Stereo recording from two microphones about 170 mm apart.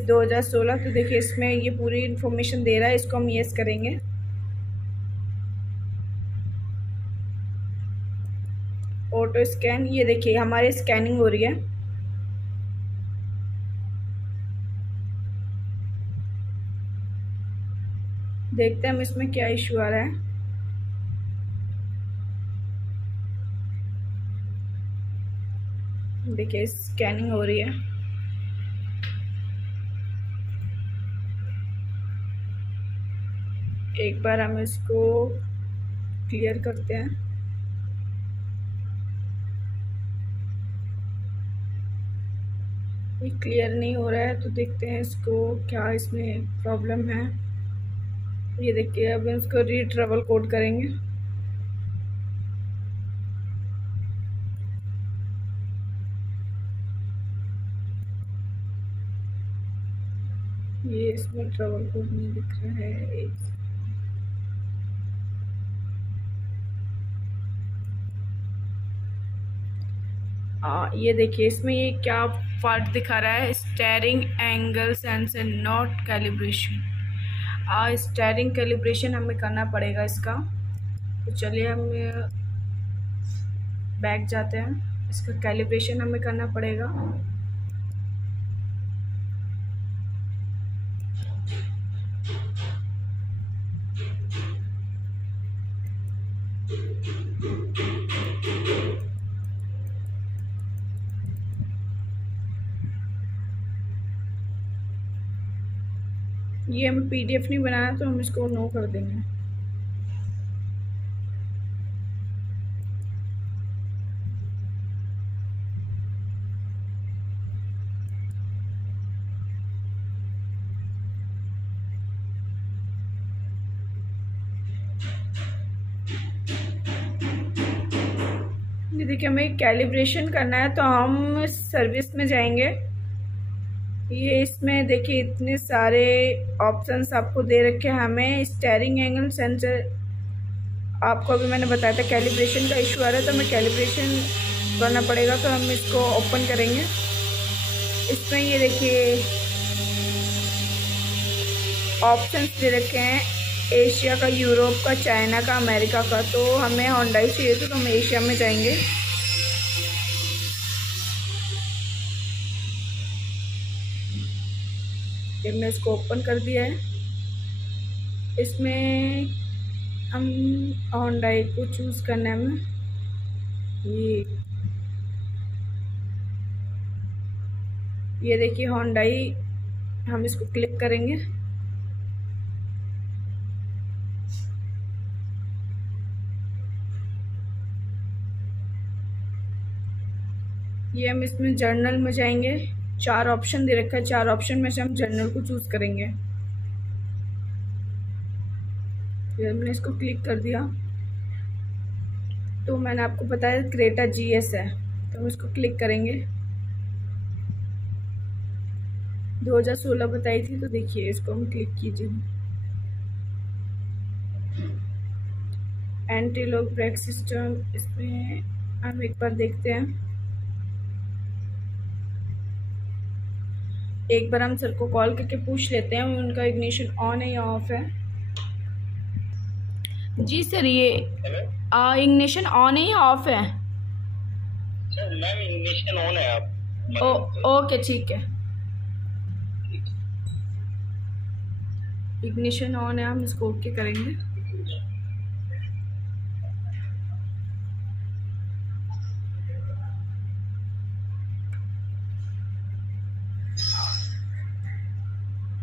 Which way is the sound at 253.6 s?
45° left (ahead or behind).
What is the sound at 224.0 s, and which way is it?
Speech, 10° left (ahead or behind).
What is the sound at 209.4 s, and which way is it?
Speech, 10° left (ahead or behind).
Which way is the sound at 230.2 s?
35° left (ahead or behind).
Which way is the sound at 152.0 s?
5° left (ahead or behind).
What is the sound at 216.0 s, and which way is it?
Speech, 10° left (ahead or behind).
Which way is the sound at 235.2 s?
30° left (ahead or behind).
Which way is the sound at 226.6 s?
15° right (ahead or behind).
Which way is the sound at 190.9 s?
10° left (ahead or behind).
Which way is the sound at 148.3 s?
10° left (ahead or behind).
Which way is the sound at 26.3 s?
10° left (ahead or behind).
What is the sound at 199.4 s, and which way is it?
A woman's voice, 10° left (ahead or behind).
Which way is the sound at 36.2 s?
5° left (ahead or behind).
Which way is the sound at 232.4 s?
40° left (ahead or behind).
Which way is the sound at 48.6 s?
5° left (ahead or behind).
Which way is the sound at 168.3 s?
10° left (ahead or behind).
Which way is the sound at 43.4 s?
5° left (ahead or behind).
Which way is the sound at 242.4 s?
Centre (ahead or behind).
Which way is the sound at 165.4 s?
10° left (ahead or behind).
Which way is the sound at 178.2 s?
10° left (ahead or behind).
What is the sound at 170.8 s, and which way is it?
A woman's voice, 5° left (ahead or behind).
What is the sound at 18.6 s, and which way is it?
Speech, 10° left (ahead or behind).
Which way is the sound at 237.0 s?
30° left (ahead or behind).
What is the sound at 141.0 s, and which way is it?
Speech, 10° left (ahead or behind).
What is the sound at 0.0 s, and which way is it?
Speech, 5° left (ahead or behind).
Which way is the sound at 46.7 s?
5° left (ahead or behind).